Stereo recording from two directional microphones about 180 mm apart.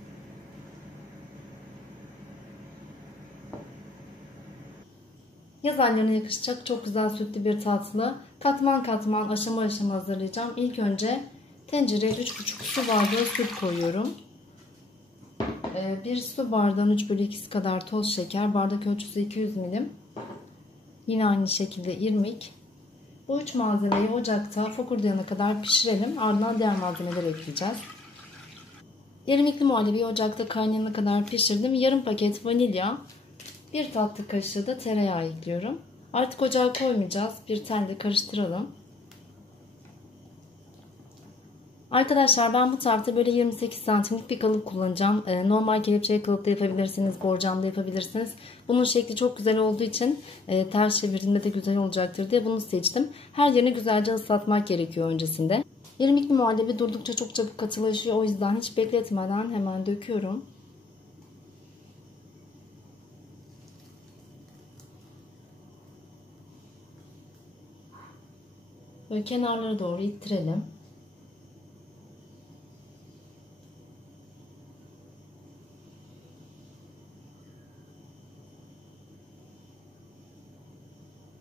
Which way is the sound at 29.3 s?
25° left (ahead or behind).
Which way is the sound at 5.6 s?
30° left (ahead or behind).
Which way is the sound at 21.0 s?
35° left (ahead or behind).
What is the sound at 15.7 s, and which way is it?
A woman's voice, 35° left (ahead or behind).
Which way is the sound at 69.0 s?
35° left (ahead or behind).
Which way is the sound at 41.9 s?
30° left (ahead or behind).